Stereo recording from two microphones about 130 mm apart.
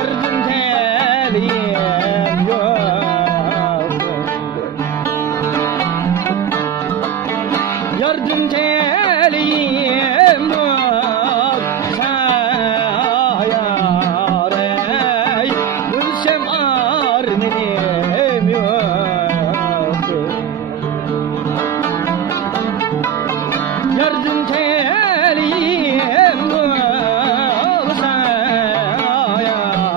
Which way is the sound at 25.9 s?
40° left (ahead or behind).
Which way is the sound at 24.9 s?
35° left (ahead or behind).